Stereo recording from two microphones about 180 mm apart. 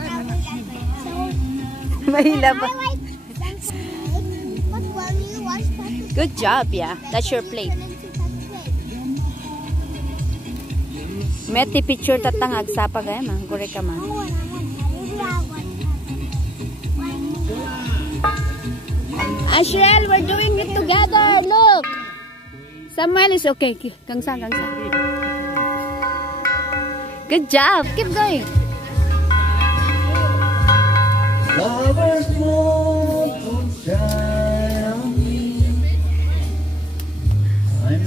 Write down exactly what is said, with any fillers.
Mahila pa. Good job, yeah. That's your plate. Meti picture tatang agsapa gaya ma. Gure ka ma. Ashrel, we're doing it together. Look. Samuel is okay. Gangsa, gangsa. Good job. Keep going. Lovers won't shine on me.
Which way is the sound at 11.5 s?
10° left (ahead or behind).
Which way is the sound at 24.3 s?
10° left (ahead or behind).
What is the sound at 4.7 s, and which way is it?
Music, 20° right (ahead or behind).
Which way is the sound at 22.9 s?
25° left (ahead or behind).